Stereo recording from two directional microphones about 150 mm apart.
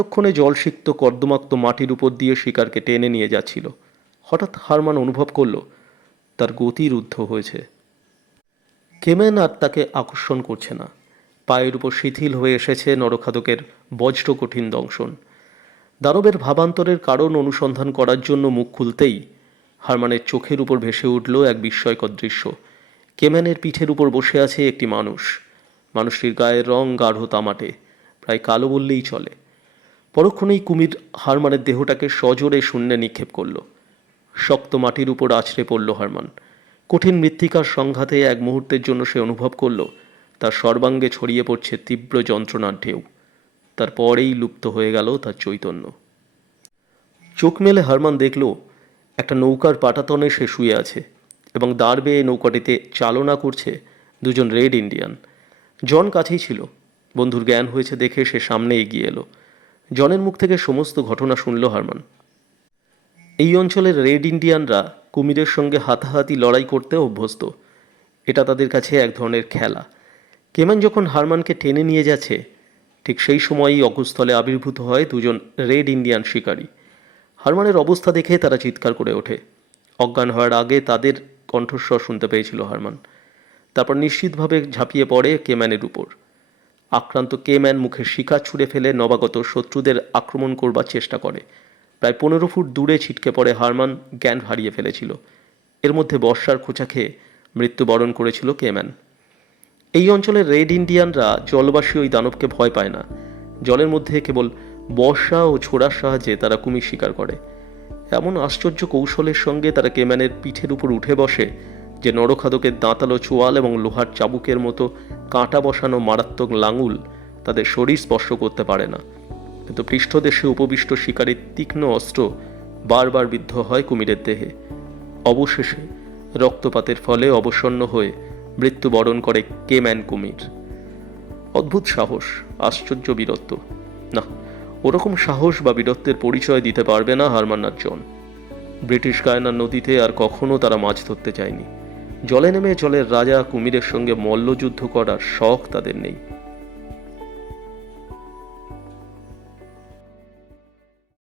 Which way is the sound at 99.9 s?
25° right (ahead or behind).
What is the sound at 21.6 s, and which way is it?
Speech, 20° right (ahead or behind).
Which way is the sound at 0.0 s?
20° right (ahead or behind).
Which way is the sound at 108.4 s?
25° right (ahead or behind).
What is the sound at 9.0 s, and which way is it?
Speech, 25° right (ahead or behind).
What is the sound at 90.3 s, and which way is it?
Speech, 10° right (ahead or behind).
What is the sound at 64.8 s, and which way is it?
Speech, 20° right (ahead or behind).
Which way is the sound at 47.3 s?
15° right (ahead or behind).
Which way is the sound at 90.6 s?
25° right (ahead or behind).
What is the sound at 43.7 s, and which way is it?
Speech, 25° right (ahead or behind).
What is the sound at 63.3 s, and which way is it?
Speech, 25° right (ahead or behind).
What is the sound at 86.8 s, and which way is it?
Speech, 30° right (ahead or behind).